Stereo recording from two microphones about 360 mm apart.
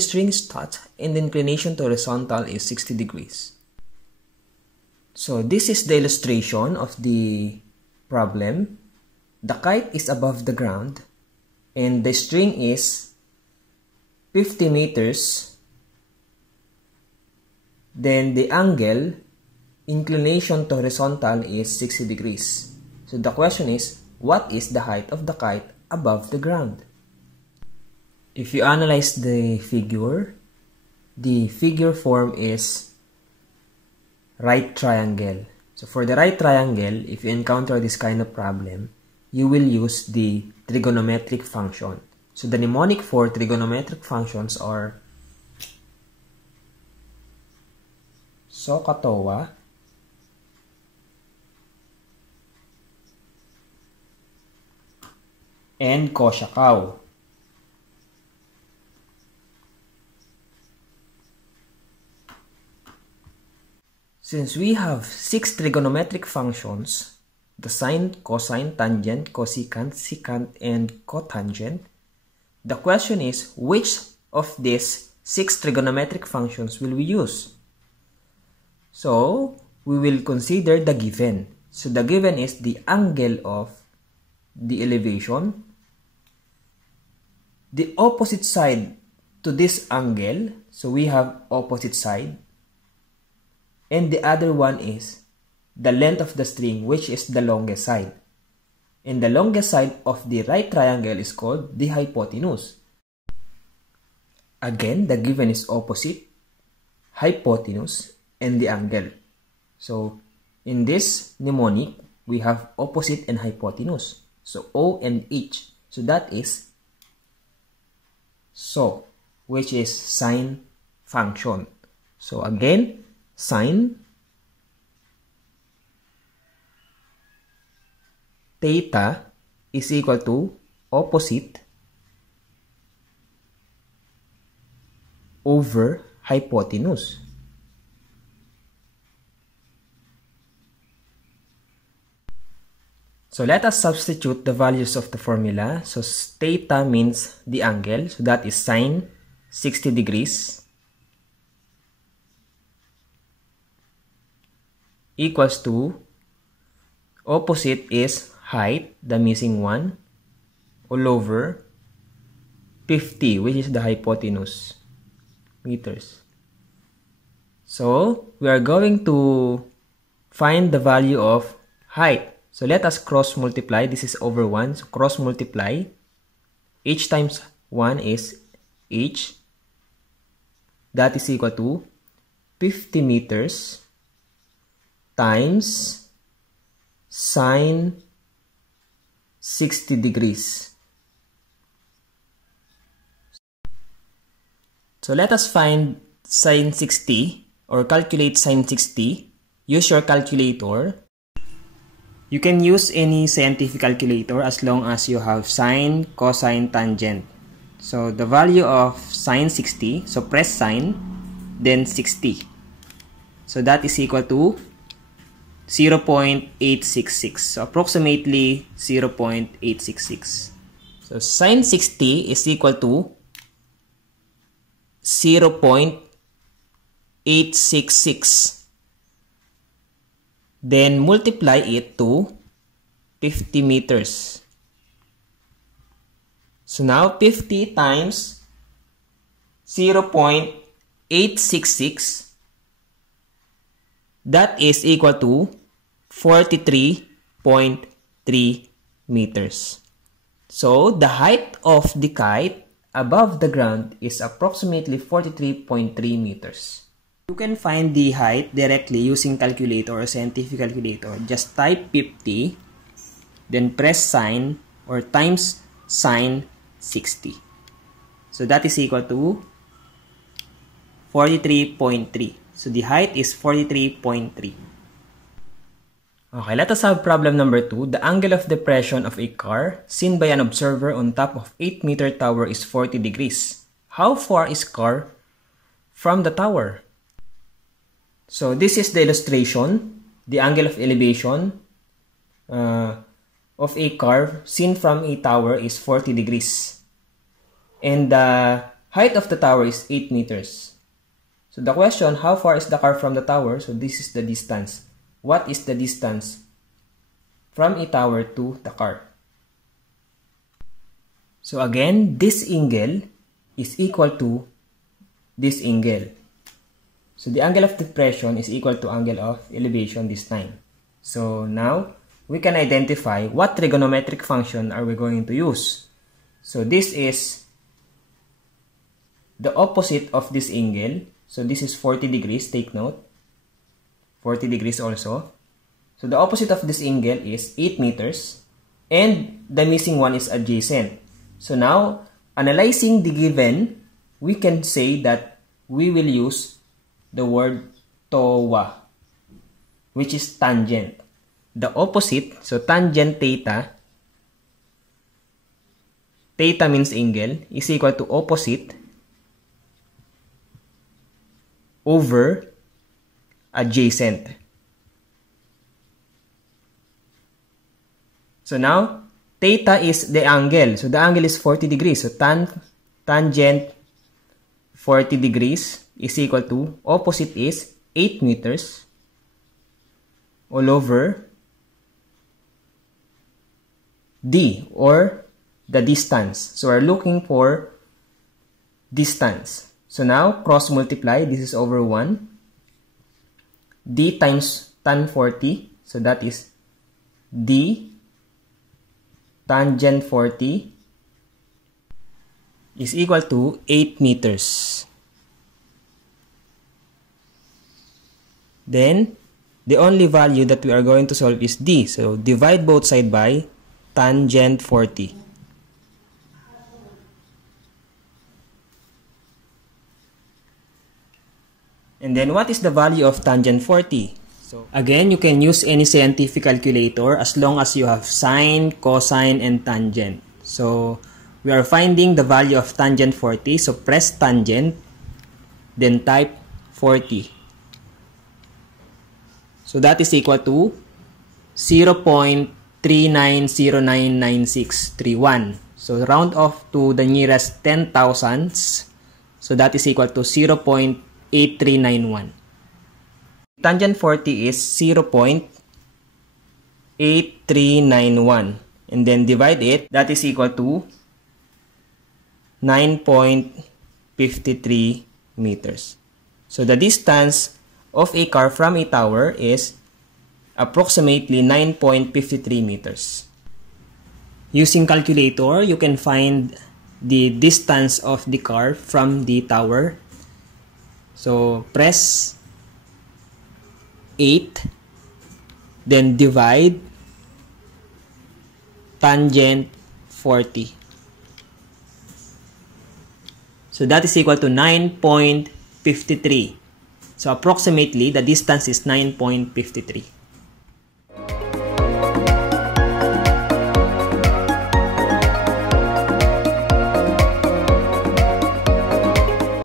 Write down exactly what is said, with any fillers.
string starts and the inclination to horizontal is sixty degrees. So this is the illustration of the problem. The kite is above the ground and the string is fifty meters. Then the angle, inclination to horizontal is sixty degrees. So the question is, what is the height of the kite above the ground? If you analyze the figure, the figure form is right triangle. So for the right triangle, if you encounter this kind of problem, you will use the trigonometric function. So the mnemonic for trigonometric functions are SOHCAHTOA, and COSHAKOW. Since we have six trigonometric functions, the sine, cosine, tangent, cosecant, secant, and cotangent, the question is, which of these six trigonometric functions will we use? So, we will consider the given. So, the given is the angle of the elevation. The opposite side to this angle, so we have opposite side. And the other one is the length of the string, which is the longest side. And the longest side of the right triangle is called the hypotenuse. Again, the given is opposite, hypotenuse, and the angle. So, in this mnemonic, we have opposite and hypotenuse. So, O and H. So, that is SO, which is sine function. So, again, sine theta is equal to opposite over hypotenuse. So let us substitute the values of the formula. So theta means the angle, so that is sine sixty degrees equals to opposite is height, the missing one, all over fifty, which is the hypotenuse, meters. So we are going to find the value of height. So let us cross multiply. This is over one. So cross multiply. H times one is H. That is equal to fifty meters times sine sixty degrees. So let us find sine sixty or calculate sine sixty. Use your calculator. You can use any scientific calculator as long as you have sine, cosine, tangent. So the value of sine sixty, so press sine, then sixty. So that is equal to zero point eight six six. So approximately zero point eight six six. So sine sixty is equal to zero point eight six six. Then multiply it to fifty meters. So now fifty times zero point eight six six, that is equal to forty-three point three meters. So the height of the kite above the ground is approximately forty-three point three meters. You can find the height directly using calculator or scientific calculator. Just type fifty, then press sine or times sine sixty. So that is equal to forty-three point three. So the height is forty-three point three. Okay, let us have problem number two. The angle of depression of a car seen by an observer on top of eight meter tower is forty degrees. How far is car from the tower? So this is the illustration, the angle of elevation uh, of a car seen from a tower is forty degrees. And the height of the tower is eight meters. So the question, how far is the car from the tower? So this is the distance. What is the distance from a tower to the car? So again, this angle is equal to this angle. So the angle of depression is equal to angle of elevation this time. So now we can identify what trigonometric function are we going to use. So this is the opposite of this angle. So this is forty degrees, take note. forty degrees also. So the opposite of this angle is eight meters. And the missing one is adjacent. So now, analyzing the given, we can say that we will use the word towa, which is tangent. The opposite, so tangent theta, theta means angle, is equal to opposite over adjacent. So now, theta is the angle. So the angle is forty degrees. So tan tangent forty degrees is equal to opposite is eight meters all over d, or the distance. So we're looking for distance. So now cross multiply, this is over one. D times tan forty, so that is d tangent forty is equal to eight meters. Then the only value that we are going to solve is d. So divide both sides by tangent forty. And then what is the value of tangent forty? So again, you can use any scientific calculator as long as you have sine, cosine, and tangent. So we are finding the value of tangent forty. So press tangent, then type forty. So that is equal to zero point three nine zero nine nine six three one. So round off to the nearest ten thousandths. So that is equal to zero point eight three nine one. Tangent forty is zero point eight three nine one. And then divide it, that is equal to nine point five three meters. So the distance of a car from a tower is approximately nine point five three meters. Using calculator, you can find the distance of the car from the tower. So press eight, then divide tangent forty. So that is equal to nine point five three. So approximately the distance is nine point five three.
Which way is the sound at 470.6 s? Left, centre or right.
Centre.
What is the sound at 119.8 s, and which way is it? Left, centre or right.
Speech, centre.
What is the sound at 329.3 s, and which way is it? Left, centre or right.
Speech, centre.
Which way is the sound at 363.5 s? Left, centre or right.
Centre.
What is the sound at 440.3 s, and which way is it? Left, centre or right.
Speech, centre.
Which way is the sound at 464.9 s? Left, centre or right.
Right.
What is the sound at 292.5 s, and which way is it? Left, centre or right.
Speech, centre.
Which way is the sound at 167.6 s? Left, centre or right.
Centre.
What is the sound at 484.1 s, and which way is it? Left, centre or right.
Speech, centre.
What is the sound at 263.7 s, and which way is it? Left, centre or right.
Speech, centre.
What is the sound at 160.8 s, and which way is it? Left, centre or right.
Speech, centre.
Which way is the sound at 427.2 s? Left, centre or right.
Centre.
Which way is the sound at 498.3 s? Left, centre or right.
Centre.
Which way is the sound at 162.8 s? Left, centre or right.
Centre.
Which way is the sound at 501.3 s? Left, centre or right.
Centre.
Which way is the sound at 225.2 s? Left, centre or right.
Centre.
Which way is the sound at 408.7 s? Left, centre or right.
Centre.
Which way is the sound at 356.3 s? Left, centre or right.
Centre.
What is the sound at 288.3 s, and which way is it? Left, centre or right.
Speech, centre.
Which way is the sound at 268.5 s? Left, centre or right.
Centre.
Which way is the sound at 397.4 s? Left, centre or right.
Centre.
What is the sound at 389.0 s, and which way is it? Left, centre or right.
Speech, centre.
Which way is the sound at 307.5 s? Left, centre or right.
Centre.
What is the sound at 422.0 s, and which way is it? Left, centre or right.
Speech, centre.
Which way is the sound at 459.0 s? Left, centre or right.
Centre.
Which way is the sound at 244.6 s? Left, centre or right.
Centre.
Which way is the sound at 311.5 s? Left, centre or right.
Centre.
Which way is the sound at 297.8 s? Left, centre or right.
Centre.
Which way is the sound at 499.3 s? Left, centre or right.
Right.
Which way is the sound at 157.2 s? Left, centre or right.
Centre.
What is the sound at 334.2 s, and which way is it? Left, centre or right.
Speech, centre.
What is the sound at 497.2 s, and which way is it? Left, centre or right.
Speech, centre.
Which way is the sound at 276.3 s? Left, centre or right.
Centre.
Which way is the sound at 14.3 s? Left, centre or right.
Centre.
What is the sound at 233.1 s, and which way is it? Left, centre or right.
Speech, centre.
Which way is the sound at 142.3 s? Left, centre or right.
Centre.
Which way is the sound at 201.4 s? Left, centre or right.
Centre.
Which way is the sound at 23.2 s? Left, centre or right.
Centre.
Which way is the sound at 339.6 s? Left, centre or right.
Centre.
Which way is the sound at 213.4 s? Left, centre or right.
Centre.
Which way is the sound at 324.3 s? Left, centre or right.
Centre.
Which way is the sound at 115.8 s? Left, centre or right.
Centre.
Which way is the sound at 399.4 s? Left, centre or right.
Centre.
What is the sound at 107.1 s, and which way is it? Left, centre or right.
Speech, centre.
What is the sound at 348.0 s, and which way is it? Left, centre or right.
Speech, centre.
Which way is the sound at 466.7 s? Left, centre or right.
Centre.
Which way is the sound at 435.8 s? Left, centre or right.
Centre.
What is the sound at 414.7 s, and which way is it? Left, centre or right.
Speech, centre.